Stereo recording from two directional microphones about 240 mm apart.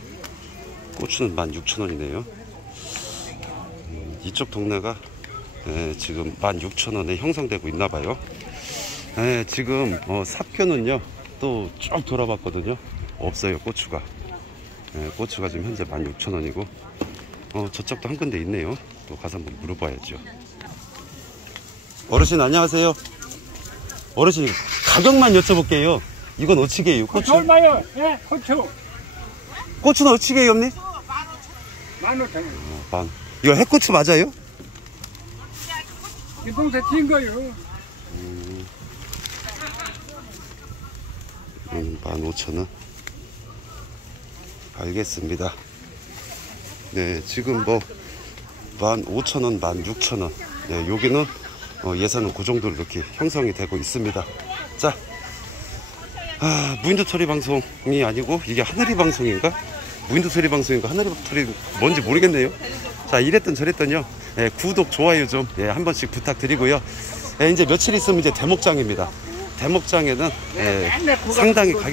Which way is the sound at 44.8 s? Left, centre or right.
Centre.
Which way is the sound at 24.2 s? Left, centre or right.
Right.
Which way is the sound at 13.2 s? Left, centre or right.
Centre.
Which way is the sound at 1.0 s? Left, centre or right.
Centre.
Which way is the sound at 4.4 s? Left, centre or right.
Centre.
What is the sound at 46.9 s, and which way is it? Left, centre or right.
Speech, centre.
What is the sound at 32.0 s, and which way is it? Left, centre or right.
Speech, right.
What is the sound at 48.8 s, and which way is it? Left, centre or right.
Speech, centre.